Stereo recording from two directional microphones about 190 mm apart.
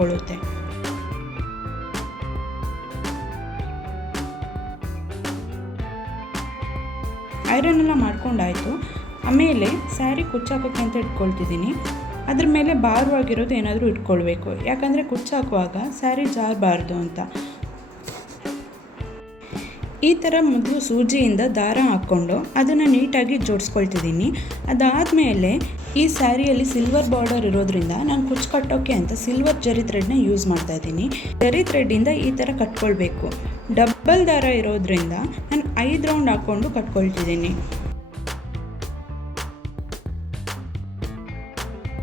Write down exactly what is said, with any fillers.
ಹಾಕೊಳ್ಳುತ್ತೆ. Iron ಎಲ್ಲ ಮಾಡ್ಕೊಂಡಾಯಿತು. ಆಮೇಲೆ ಸ್ಯಾರಿ ಕುಚ್ಚಾಕೋಕ್ಕೆ ಅಂತ ಇಟ್ಕೊಳ್ತಿದ್ದೀನಿ. ಅದ್ರ ಮೇಲೆ ಭಾರವಾಗಿರೋದು ಏನಾದರೂ ಇಟ್ಕೊಳ್ಬೇಕು, ಯಾಕಂದರೆ ಕುಚ್ಚಾಕುವಾಗ ಸ್ಯಾರಿ ಜಾರಬಾರ್ದು ಅಂತ. ಈ ಥರ ಮೊದಲು ಸೂಜಿಯಿಂದ ದಾರ ಹಾಕ್ಕೊಂಡು ಅದನ್ನು ನೀಟಾಗಿ ಜೋಡಿಸ್ಕೊಳ್ತಿದ್ದೀನಿ. ಅದಾದಮೇಲೆ ಈ ಸ್ಯಾರಿಯಲ್ಲಿ ಸಿಲ್ವರ್ ಬಾರ್ಡರ್ ಇರೋದ್ರಿಂದ ನಾನು ಕುಚ್ಚು ಕಟ್ಟೋಕ್ಕೆ ಅಂತ ಸಿಲ್ವರ್ ಜರಿ ಥ್ರೆಡ್ನ ಯೂಸ್ ಮಾಡ್ತಾಯಿದ್ದೀನಿ. ಜರಿ ಥ್ರೆಡ್ಡಿಂದ ಈ ಥರ ಕಟ್ಕೊಳ್ಬೇಕು. ಡಬ್ಬಲ್ ದಾರ ಇರೋದ್ರಿಂದ ನಾನು ಐದು ರೌಂಡ್ ಹಾಕ್ಕೊಂಡು ಕಟ್ಕೊಳ್ತಿದ್ದೀನಿ.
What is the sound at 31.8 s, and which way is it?
A woman's voice, 40° left (ahead or behind).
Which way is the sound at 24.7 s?
40° left (ahead or behind).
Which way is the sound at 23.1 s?
40° left (ahead or behind).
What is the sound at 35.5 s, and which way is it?
Music, 40° left (ahead or behind).